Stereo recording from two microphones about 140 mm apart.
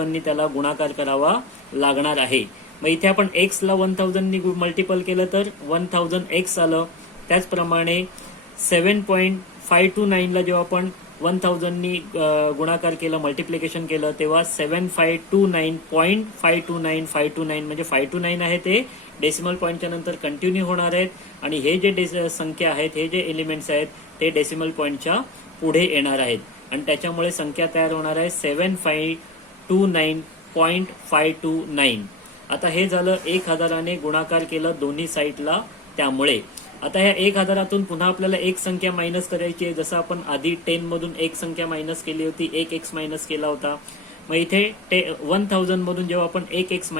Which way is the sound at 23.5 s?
55° left (ahead or behind).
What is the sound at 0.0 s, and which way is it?
Speech, 55° left (ahead or behind).